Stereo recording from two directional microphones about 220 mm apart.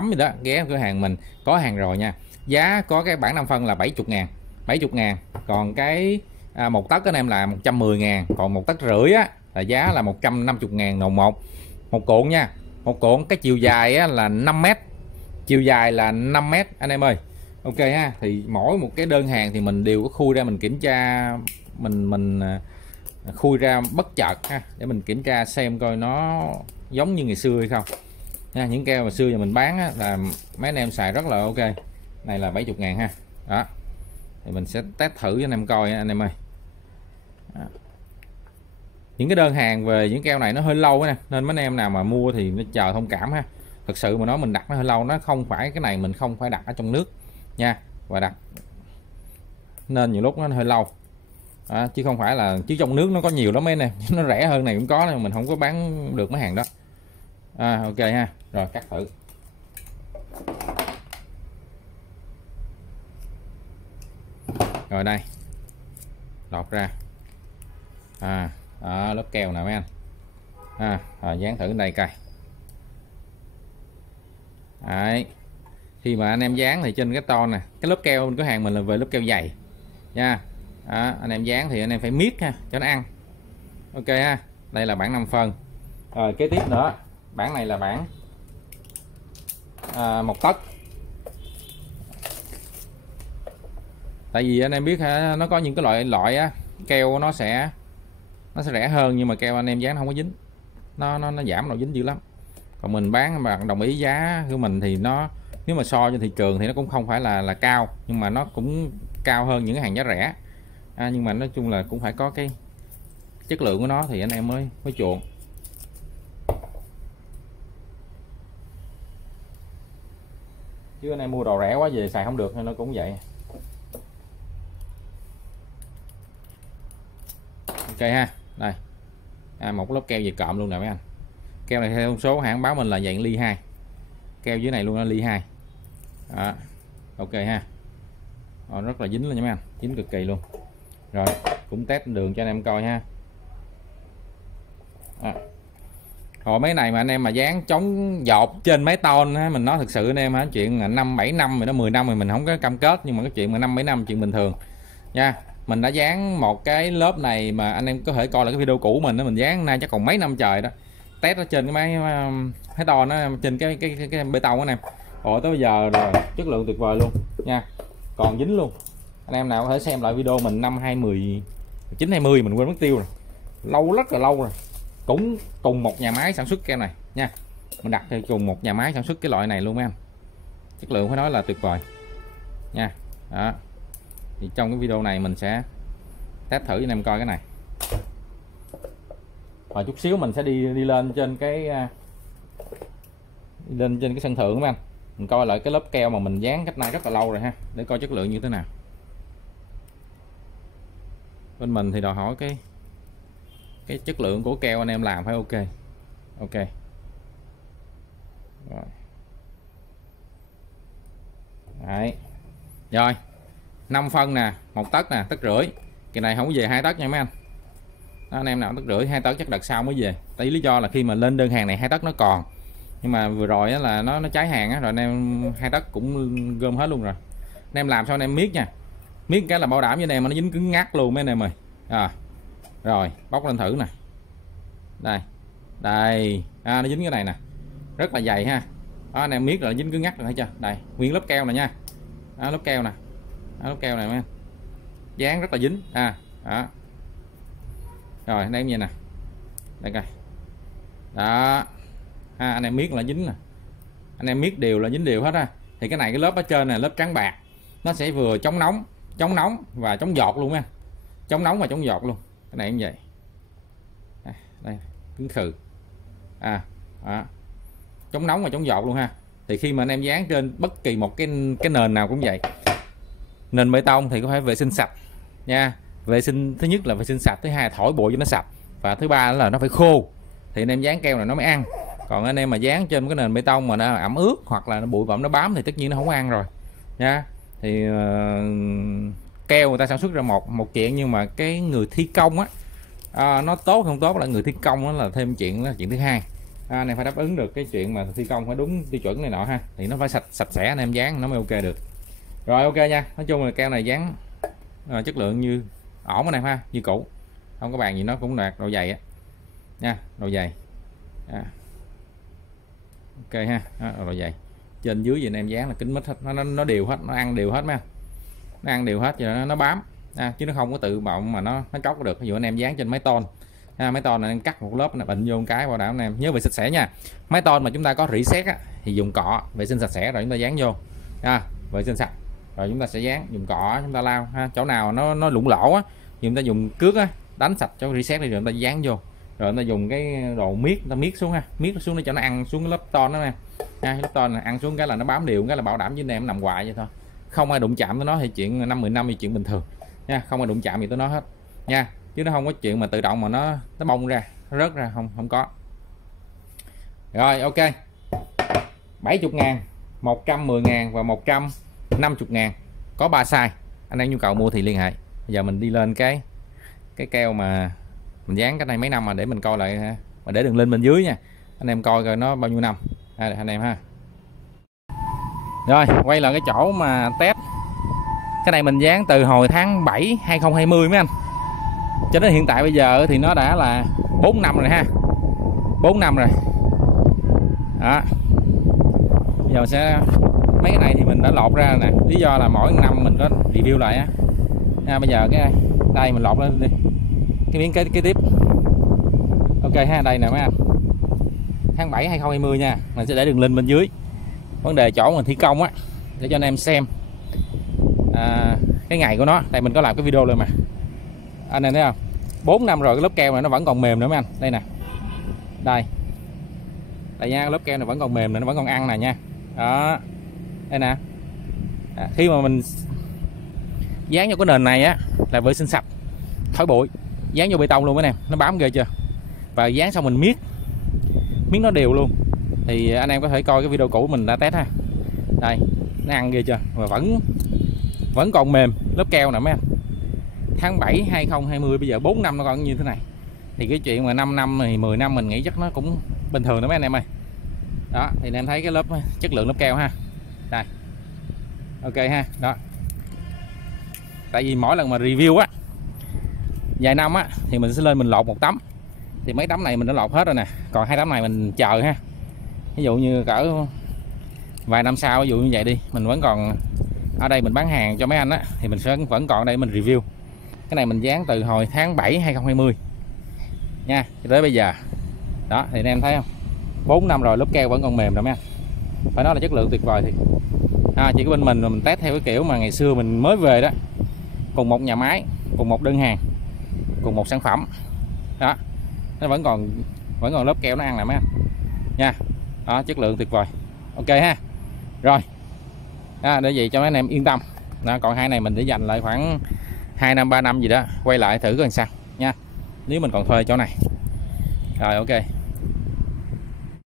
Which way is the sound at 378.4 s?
40° left (ahead or behind).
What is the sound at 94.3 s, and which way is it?
Speech, 40° left (ahead or behind).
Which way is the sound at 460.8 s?
35° left (ahead or behind).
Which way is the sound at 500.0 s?
50° left (ahead or behind).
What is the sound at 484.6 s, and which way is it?
Speech, 25° left (ahead or behind).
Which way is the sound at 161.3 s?
40° left (ahead or behind).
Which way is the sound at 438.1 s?
40° left (ahead or behind).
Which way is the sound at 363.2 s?
50° left (ahead or behind).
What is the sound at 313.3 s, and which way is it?
Speech, 45° left (ahead or behind).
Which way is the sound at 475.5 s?
35° left (ahead or behind).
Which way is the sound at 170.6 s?
30° left (ahead or behind).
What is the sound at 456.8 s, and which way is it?
Speech, 35° left (ahead or behind).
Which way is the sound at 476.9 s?
20° left (ahead or behind).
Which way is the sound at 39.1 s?
45° left (ahead or behind).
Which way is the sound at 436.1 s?
40° left (ahead or behind).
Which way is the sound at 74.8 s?
45° left (ahead or behind).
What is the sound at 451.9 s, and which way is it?
Speech, 35° left (ahead or behind).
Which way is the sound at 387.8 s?
40° left (ahead or behind).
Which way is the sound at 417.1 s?
30° left (ahead or behind).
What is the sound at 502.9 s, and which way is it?
Speech, 35° left (ahead or behind).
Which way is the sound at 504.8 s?
45° left (ahead or behind).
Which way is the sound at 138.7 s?
40° left (ahead or behind).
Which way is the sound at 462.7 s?
25° left (ahead or behind).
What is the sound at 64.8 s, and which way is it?
Speech, 45° left (ahead or behind).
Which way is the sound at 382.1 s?
30° left (ahead or behind).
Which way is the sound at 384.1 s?
45° left (ahead or behind).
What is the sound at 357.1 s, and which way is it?
Speech, 35° left (ahead or behind).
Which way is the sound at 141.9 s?
35° left (ahead or behind).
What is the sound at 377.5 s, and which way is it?
Siren, centre (ahead or behind).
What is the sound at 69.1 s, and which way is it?
Speech, 35° left (ahead or behind).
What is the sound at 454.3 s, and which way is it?
Speech, 35° left (ahead or behind).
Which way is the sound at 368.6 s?
40° left (ahead or behind).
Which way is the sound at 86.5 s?
20° left (ahead or behind).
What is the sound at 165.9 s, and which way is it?
Speech, centre (ahead or behind).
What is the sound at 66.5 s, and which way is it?
Speech, 45° left (ahead or behind).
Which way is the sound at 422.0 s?
30° left (ahead or behind).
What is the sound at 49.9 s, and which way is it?
Speech, 40° left (ahead or behind).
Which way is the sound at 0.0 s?
35° left (ahead or behind).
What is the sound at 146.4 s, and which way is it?
Speech, 40° left (ahead or behind).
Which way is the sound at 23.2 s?
35° left (ahead or behind).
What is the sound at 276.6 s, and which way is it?
Speech, 45° left (ahead or behind).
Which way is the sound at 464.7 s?
40° left (ahead or behind).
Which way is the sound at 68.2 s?
40° left (ahead or behind).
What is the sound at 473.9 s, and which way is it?
Speech, 40° left (ahead or behind).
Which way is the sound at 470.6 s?
20° left (ahead or behind).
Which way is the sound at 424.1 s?
45° left (ahead or behind).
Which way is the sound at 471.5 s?
45° left (ahead or behind).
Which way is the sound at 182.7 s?
45° left (ahead or behind).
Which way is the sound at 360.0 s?
25° left (ahead or behind).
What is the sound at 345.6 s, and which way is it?
Speech, 40° left (ahead or behind).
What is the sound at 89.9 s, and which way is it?
Speech, 20° left (ahead or behind).